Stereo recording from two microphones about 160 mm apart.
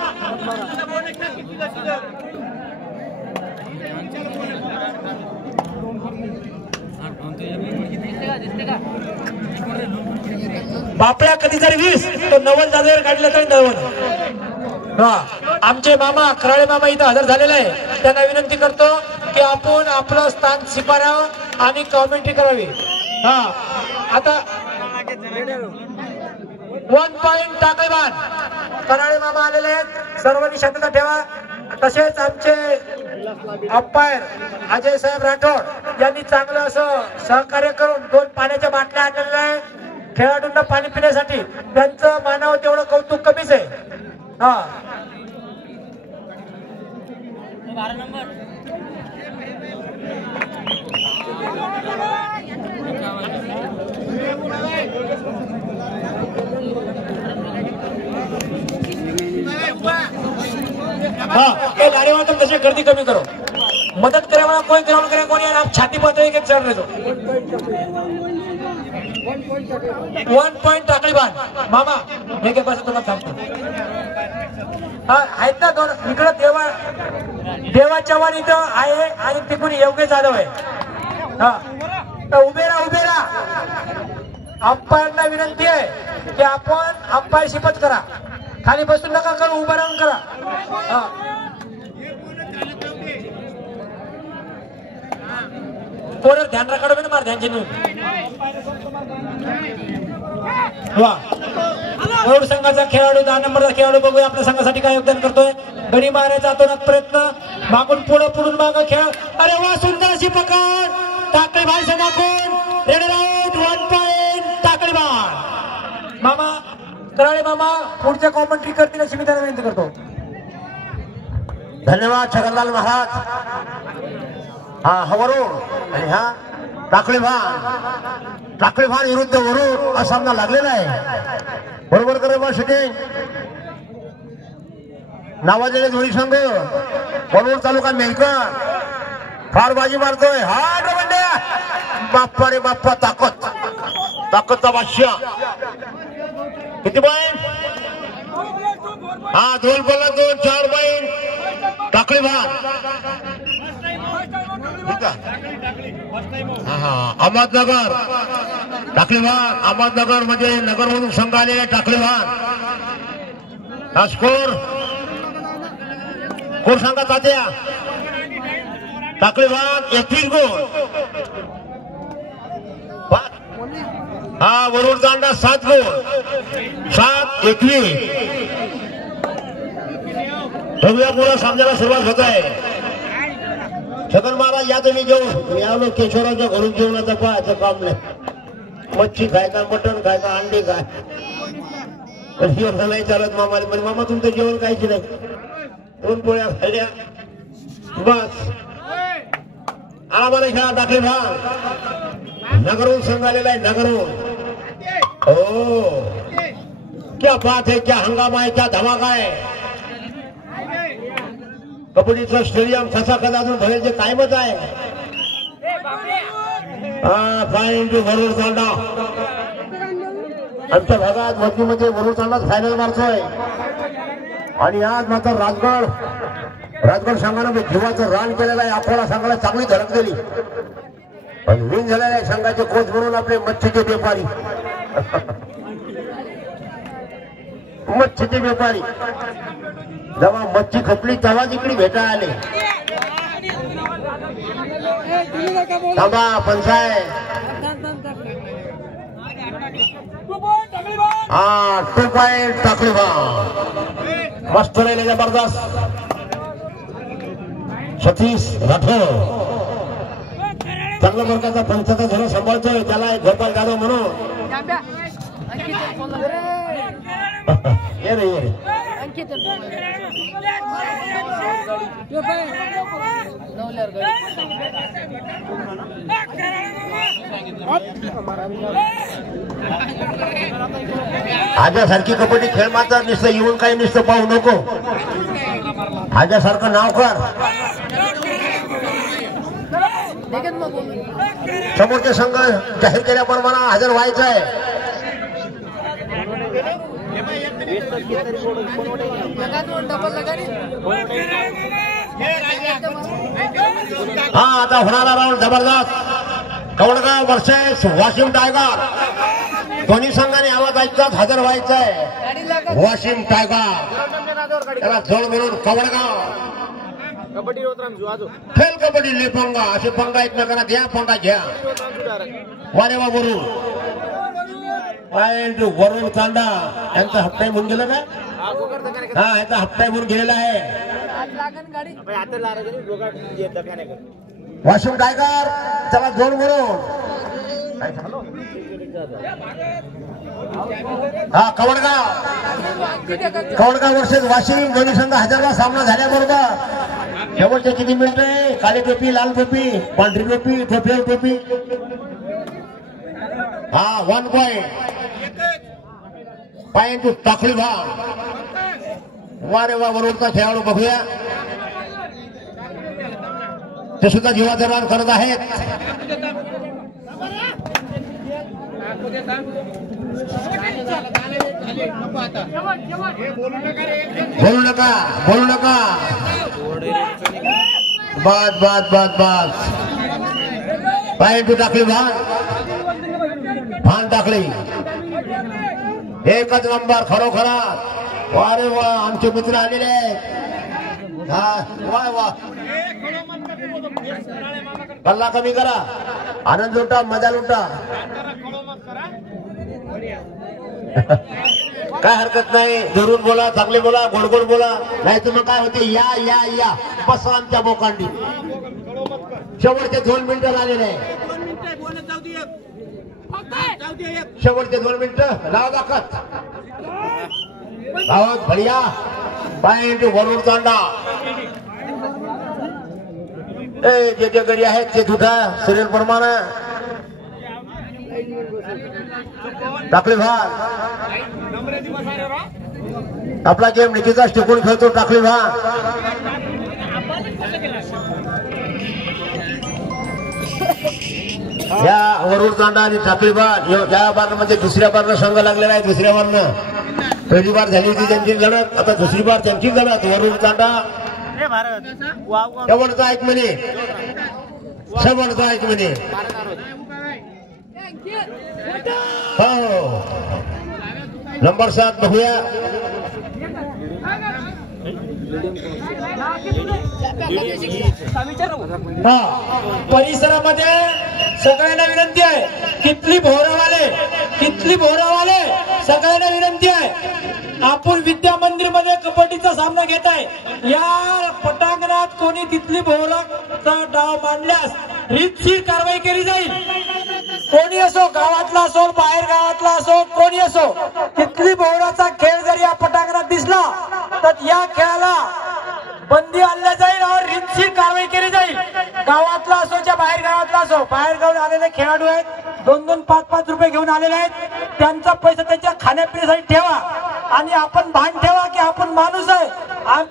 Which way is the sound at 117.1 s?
35° left (ahead or behind).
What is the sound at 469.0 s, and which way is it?
A man's voice, 60° left (ahead or behind).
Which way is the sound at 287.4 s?
80° left.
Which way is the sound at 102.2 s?
45° left (ahead or behind).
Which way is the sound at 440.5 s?
65° right (ahead or behind).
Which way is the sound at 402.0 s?
40° left (ahead or behind).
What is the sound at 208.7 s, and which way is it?
A man's voice, 50° left (ahead or behind).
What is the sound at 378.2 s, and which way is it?
A man's voice, 65° left (ahead or behind).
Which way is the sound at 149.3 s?
60° left (ahead or behind).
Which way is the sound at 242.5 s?
90° left.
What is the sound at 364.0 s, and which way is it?
A man's voice, 55° left (ahead or behind).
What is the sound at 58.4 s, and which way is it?
Music, 70° left (ahead or behind).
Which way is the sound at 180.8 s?
50° left (ahead or behind).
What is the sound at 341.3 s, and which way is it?
A man's voice, 25° left (ahead or behind).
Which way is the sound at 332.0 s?
40° right (ahead or behind).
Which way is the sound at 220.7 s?
40° left (ahead or behind).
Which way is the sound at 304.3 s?
45° left (ahead or behind).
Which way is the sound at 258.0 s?
40° left (ahead or behind).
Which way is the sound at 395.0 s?
55° left (ahead or behind).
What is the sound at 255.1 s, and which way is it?
Music, 40° left (ahead or behind).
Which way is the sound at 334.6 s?
20° left (ahead or behind).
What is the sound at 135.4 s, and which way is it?
A man's voice, 20° left (ahead or behind).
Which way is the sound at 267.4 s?
40° left (ahead or behind).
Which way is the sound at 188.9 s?
50° left (ahead or behind).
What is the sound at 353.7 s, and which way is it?
A man's voice, 50° left (ahead or behind).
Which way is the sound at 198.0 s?
50° left (ahead or behind).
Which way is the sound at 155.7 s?
65° right (ahead or behind).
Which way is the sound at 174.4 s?
50° left (ahead or behind).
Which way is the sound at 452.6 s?
60° left (ahead or behind).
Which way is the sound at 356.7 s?
60° left (ahead or behind).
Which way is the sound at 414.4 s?
75° left (ahead or behind).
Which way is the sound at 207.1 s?
50° left (ahead or behind).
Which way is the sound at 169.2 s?
50° left (ahead or behind).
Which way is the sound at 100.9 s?
45° left (ahead or behind).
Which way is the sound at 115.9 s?
50° left (ahead or behind).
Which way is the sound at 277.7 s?
55° right (ahead or behind).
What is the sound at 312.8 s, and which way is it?
A man's voice, 60° left (ahead or behind).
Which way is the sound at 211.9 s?
50° left (ahead or behind).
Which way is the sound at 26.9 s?
35° left (ahead or behind).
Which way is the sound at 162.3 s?
60° left (ahead or behind).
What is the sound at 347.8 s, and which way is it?
A man's voice, 30° left (ahead or behind).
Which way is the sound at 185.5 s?
50° left (ahead or behind).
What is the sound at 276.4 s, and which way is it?
Speech, 85° left.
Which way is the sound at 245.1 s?
50° right (ahead or behind).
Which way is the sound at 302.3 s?
50° right (ahead or behind).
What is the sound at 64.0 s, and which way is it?
Music, 35° left (ahead or behind).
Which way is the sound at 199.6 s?
50° left (ahead or behind).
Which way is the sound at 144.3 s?
35° left (ahead or behind).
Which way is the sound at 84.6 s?
25° left (ahead or behind).